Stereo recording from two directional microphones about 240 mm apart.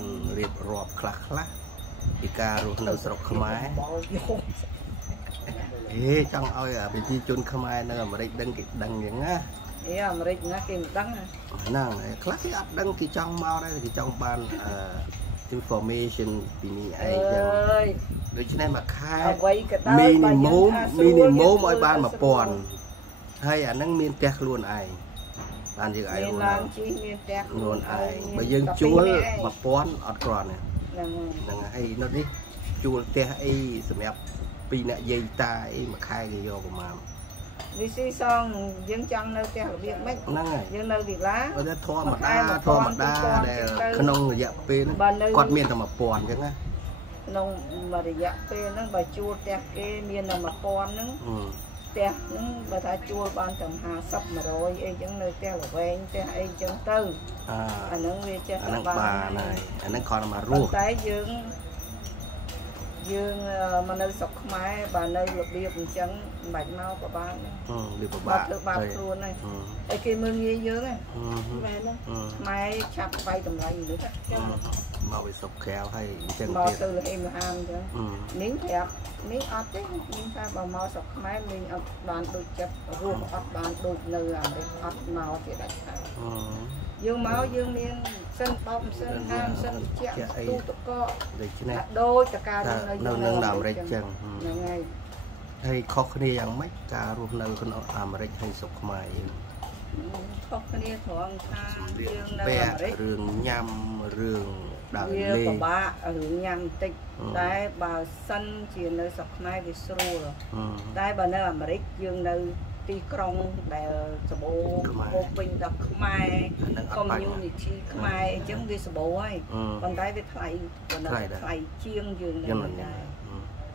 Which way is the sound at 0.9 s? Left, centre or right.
Centre.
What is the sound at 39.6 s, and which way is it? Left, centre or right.
Speech, centre.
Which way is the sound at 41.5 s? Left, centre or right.
Centre.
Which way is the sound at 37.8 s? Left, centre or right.
Centre.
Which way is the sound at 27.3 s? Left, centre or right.
Centre.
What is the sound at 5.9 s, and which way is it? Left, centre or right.
Speech, centre.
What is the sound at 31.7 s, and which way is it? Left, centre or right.
Speech, centre.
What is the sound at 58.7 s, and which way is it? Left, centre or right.
Speech, centre.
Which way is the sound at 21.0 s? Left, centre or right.
Centre.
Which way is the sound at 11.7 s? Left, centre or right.
Centre.